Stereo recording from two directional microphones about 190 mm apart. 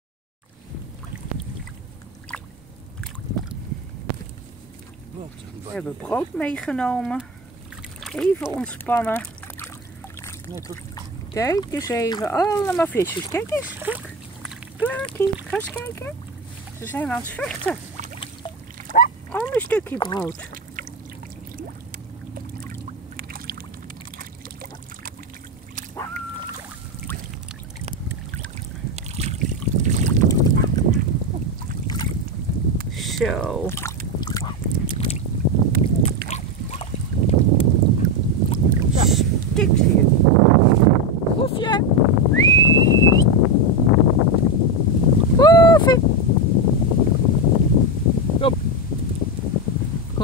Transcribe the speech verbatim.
We hebben brood meegenomen. Even ontspannen. Kijk eens even. Allemaal visjes. Kijk eens. Kijk. Plaakie. Ga eens kijken. Ze zijn aan het vechten. Oh, een stukje brood. Zo. Stikt hier. Hoefje. Hoefje. Kom.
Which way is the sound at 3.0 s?
Centre (ahead or behind).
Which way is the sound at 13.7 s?
10° right (ahead or behind).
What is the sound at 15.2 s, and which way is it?
Speech, 10° left (ahead or behind).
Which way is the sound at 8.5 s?
10° left (ahead or behind).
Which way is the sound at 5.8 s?
5° left (ahead or behind).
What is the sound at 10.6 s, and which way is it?
Speech, 20° left (ahead or behind).